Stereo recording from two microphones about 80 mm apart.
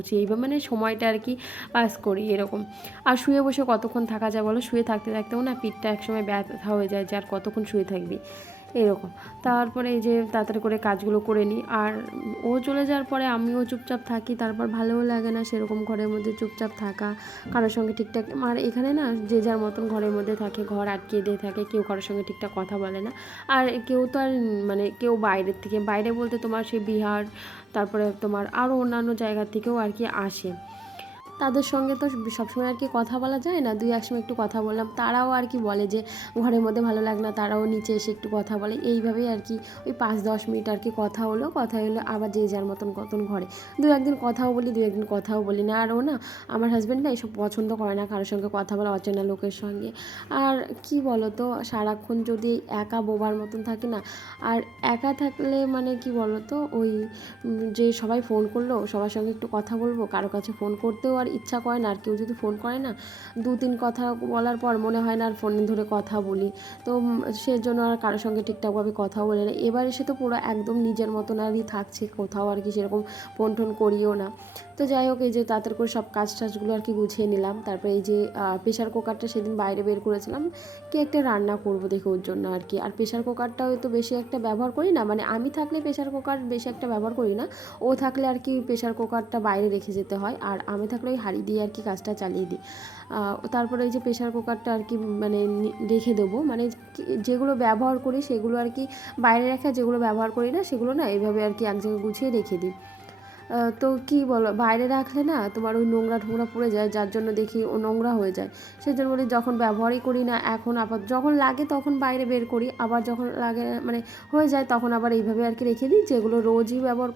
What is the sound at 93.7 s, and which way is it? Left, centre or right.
Speech, right.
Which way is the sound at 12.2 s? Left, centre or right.
Centre.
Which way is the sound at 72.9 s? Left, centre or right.
Right.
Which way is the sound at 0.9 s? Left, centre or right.
Centre.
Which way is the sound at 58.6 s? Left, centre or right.
Right.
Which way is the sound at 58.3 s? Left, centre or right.
Right.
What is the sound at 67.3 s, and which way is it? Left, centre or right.
A woman's voice, right.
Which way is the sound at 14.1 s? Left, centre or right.
Right.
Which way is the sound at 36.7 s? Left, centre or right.
Right.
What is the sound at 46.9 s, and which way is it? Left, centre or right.
A woman's voice, right.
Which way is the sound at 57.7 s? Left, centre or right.
Right.